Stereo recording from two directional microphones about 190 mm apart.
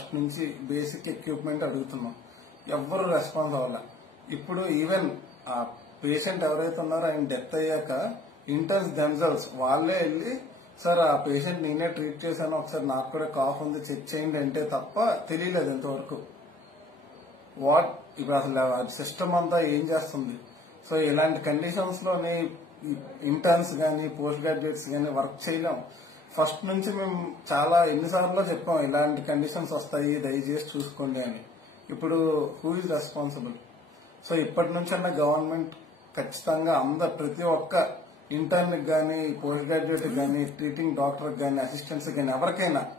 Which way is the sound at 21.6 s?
15° right (ahead or behind).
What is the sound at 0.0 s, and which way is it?
A man's voice, 20° right (ahead or behind).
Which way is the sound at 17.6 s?
15° right (ahead or behind).